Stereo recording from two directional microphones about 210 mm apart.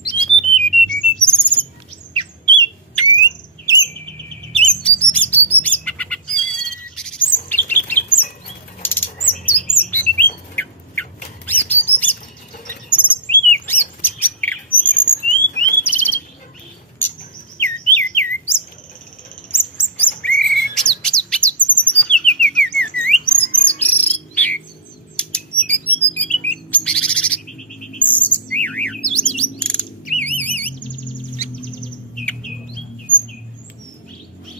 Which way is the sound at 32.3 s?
Centre (ahead or behind).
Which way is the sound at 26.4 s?
5° left (ahead or behind).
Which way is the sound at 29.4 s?
5° left (ahead or behind).